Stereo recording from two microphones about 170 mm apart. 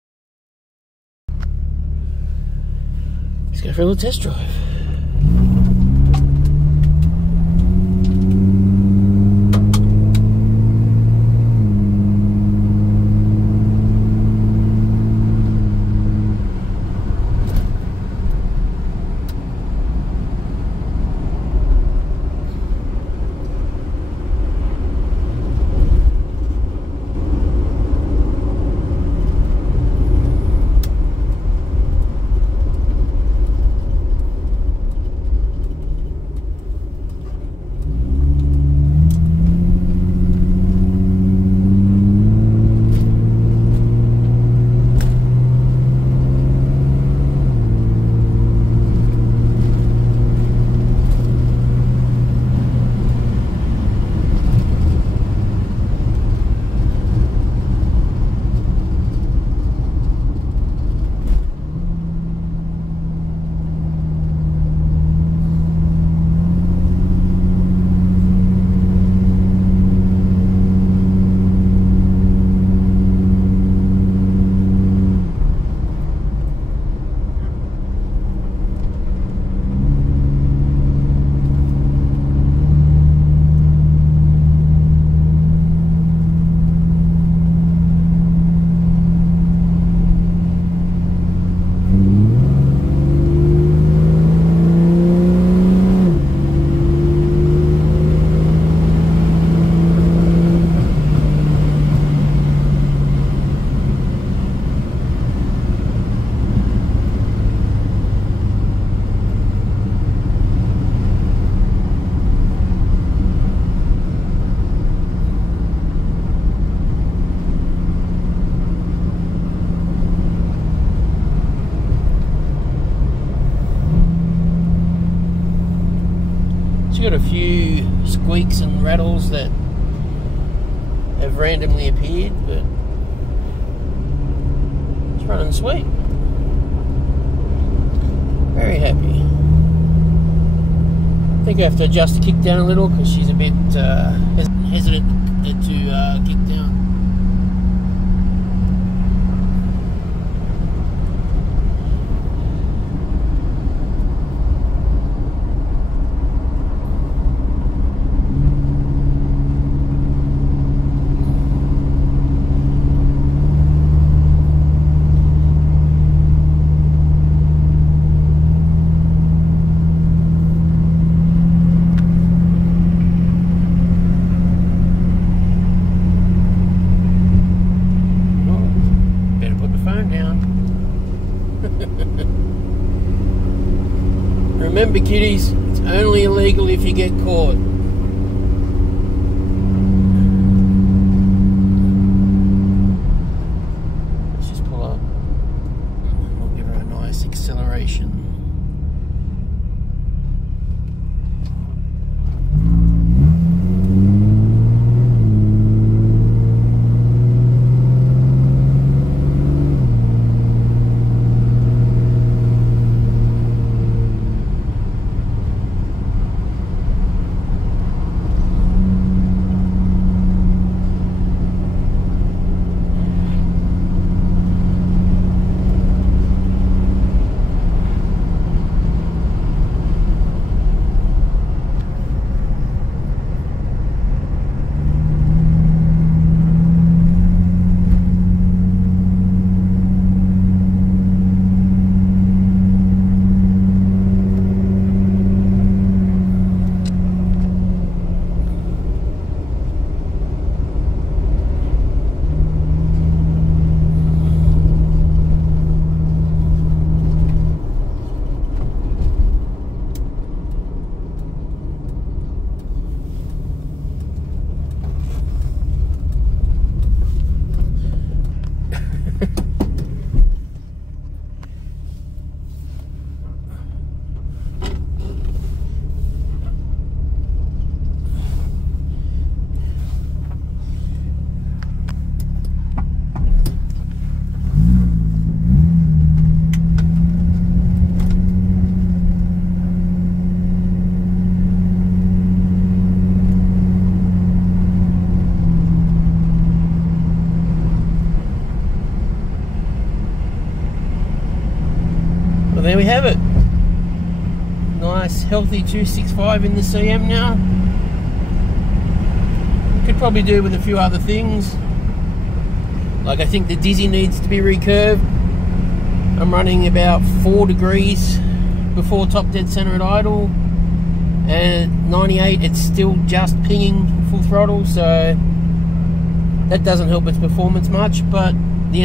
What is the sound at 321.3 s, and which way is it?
Speech, 15° left (ahead or behind).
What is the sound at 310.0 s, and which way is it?
Speech, 10° left (ahead or behind).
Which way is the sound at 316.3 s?
15° left (ahead or behind).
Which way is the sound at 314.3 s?
15° left (ahead or behind).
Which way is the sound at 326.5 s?
15° left (ahead or behind).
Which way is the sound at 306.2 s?
5° left (ahead or behind).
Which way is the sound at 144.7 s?
40° left (ahead or behind).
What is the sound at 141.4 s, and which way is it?
Speech, 40° right (ahead or behind).